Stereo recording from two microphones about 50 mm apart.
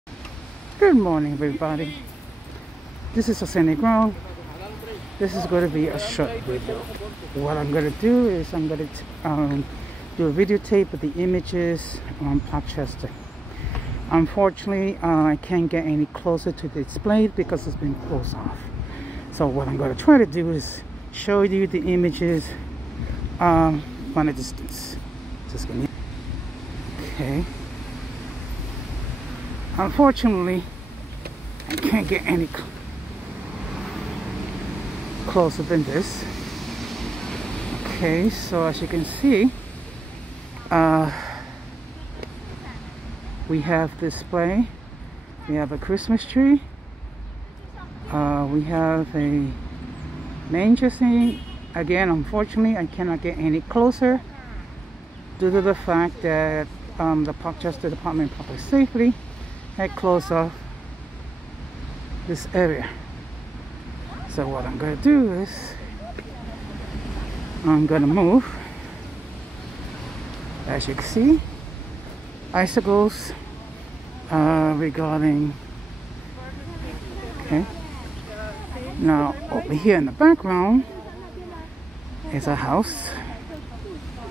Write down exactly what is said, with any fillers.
Good morning, everybody. This is Arsenic Grown. This is going to be a short video. What I'm going to do is I'm going to um, do a videotape of the images on Parkchester. Unfortunately, uh, I can't get any closer to the display because it's been closed off. So what I'm going to try to do is show you the images um, from a distance. Just give me. Okay. Unfortunately, I can't get any cl closer than this. Okay, so as you can see, uh, we have display. We have a Christmas tree. Uh, we have a manger scene. Again, unfortunately, I cannot get any closer due to the fact that um, the Parkchester Department of Public Safety had closed off this area. So what I'm going to do is I'm going to move. As you can see, icicles uh, regarding. Okay. Now over here in the background is a house.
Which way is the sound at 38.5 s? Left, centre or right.
Right.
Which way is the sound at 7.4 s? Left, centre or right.
Centre.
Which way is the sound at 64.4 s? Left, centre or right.
Right.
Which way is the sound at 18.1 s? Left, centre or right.
Left.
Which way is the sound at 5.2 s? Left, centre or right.
Centre.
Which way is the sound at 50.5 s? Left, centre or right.
Right.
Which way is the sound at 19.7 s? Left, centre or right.
Left.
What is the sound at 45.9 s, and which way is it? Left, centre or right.
Speech, right.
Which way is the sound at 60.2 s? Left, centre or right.
Centre.